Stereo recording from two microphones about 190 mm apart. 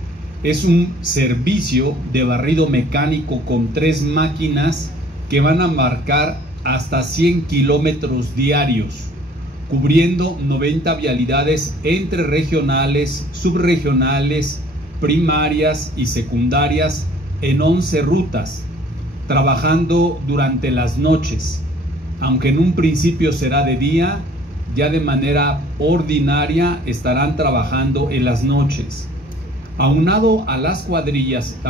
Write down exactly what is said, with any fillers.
Es un servicio de barrido mecánico con tres máquinas que van a marcar hasta cien kilómetros diarios, cubriendo noventa vialidades entre regionales, subregionales, primarias y secundarias en once rutas, trabajando durante las noches, aunque en un principio será de día, ya de manera ordinaria estarán trabajando en las noches. Aunado a las cuadrillas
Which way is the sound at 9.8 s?
60° right (ahead or behind).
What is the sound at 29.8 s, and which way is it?
A man's voice, 60° right (ahead or behind).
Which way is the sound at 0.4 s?
55° right (ahead or behind).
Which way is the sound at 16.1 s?
60° right (ahead or behind).